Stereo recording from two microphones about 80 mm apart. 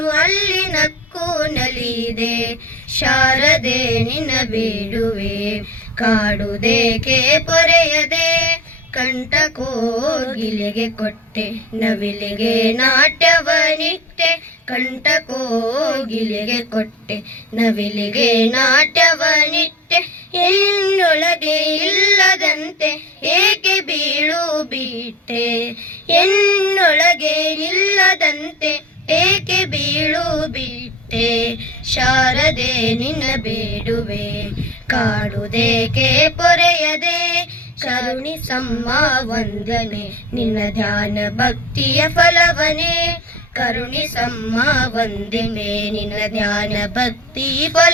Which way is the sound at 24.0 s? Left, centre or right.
Centre.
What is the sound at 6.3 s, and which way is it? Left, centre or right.
Mantra, left.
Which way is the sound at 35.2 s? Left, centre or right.
Left.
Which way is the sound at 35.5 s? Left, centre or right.
Centre.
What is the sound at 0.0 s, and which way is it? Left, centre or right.
Child singing, centre.